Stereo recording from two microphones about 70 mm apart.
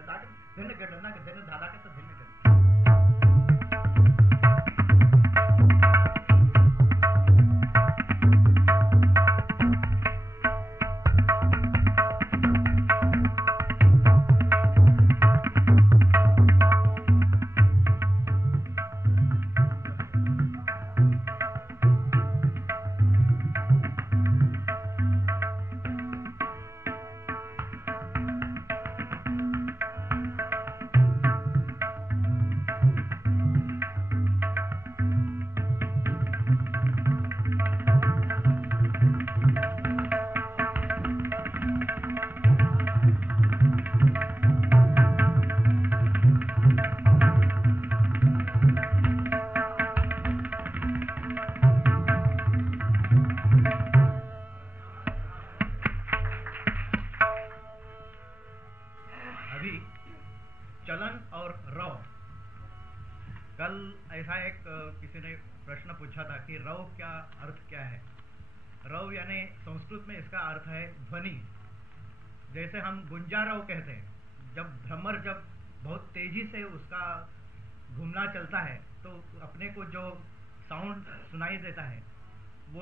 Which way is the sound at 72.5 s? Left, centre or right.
Right.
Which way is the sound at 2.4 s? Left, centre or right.
Right.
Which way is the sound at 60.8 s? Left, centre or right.
Right.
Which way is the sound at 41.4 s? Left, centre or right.
Right.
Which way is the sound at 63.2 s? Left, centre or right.
Right.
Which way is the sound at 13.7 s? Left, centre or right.
Right.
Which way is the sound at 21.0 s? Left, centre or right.
Right.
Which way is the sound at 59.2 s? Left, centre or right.
Right.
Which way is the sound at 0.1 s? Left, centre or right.
Right.